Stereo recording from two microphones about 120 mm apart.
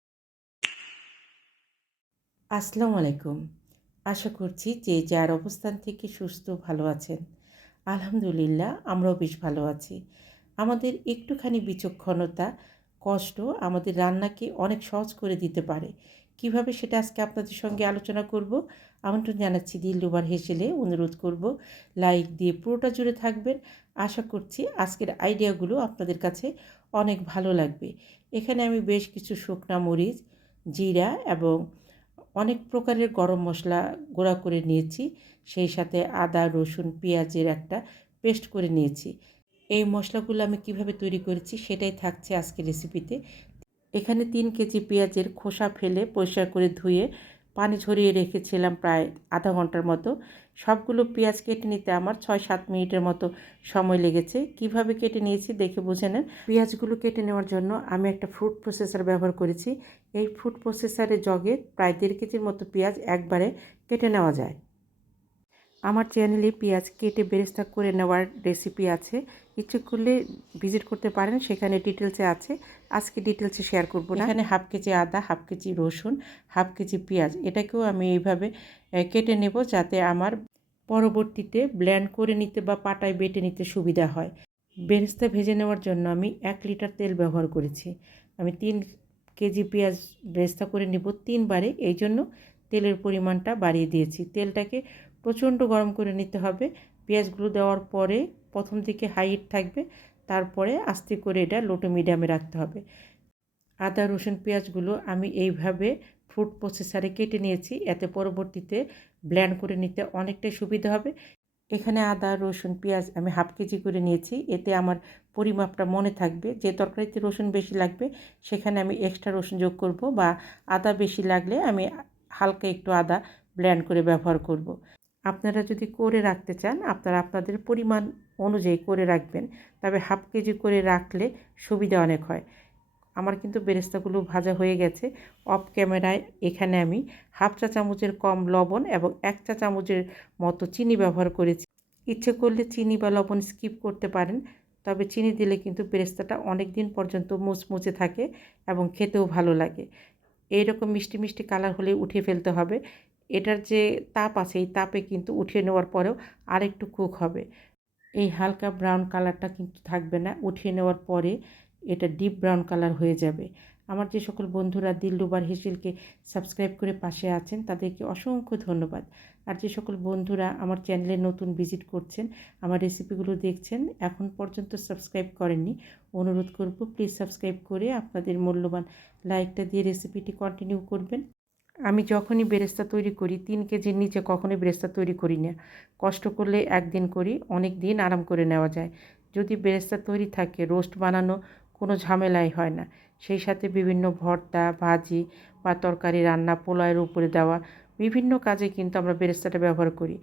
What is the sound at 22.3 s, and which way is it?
A woman's voice, 20° right (ahead or behind).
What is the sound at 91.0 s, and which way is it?
Speech, 15° right (ahead or behind).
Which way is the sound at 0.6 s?
Centre (ahead or behind).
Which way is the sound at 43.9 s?
15° right (ahead or behind).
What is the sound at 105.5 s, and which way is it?
Speech, 15° right (ahead or behind).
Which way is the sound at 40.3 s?
55° left (ahead or behind).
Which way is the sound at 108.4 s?
10° right (ahead or behind).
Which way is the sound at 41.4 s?
25° right (ahead or behind).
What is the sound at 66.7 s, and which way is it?
Speech, 15° right (ahead or behind).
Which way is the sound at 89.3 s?
15° right (ahead or behind).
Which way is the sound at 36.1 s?
25° right (ahead or behind).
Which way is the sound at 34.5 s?
40° left (ahead or behind).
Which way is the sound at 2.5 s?
30° right (ahead or behind).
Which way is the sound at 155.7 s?
5° right (ahead or behind).